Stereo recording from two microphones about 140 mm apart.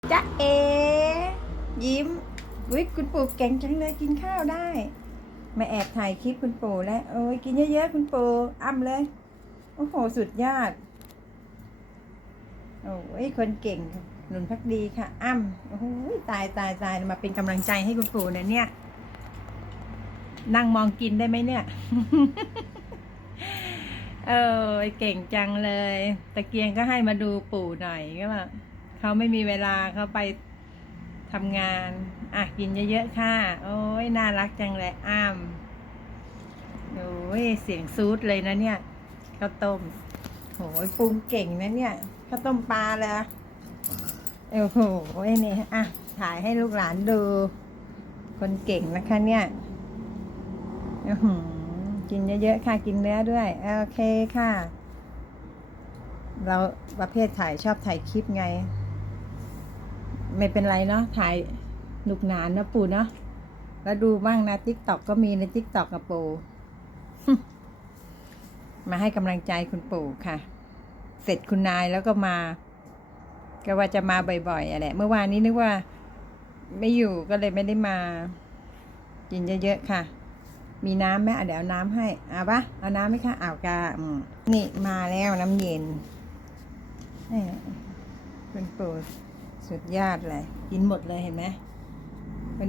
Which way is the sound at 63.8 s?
25° right (ahead or behind).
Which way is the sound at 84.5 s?
Centre (ahead or behind).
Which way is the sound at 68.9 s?
5° right (ahead or behind).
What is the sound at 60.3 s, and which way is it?
A woman's voice, 20° right (ahead or behind).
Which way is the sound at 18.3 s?
20° left (ahead or behind).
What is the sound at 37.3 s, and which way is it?
Speech, 15° left (ahead or behind).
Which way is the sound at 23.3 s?
15° left (ahead or behind).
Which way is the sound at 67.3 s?
10° right (ahead or behind).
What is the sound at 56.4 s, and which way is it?
A woman's voice, 25° left (ahead or behind).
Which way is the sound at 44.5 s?
5° right (ahead or behind).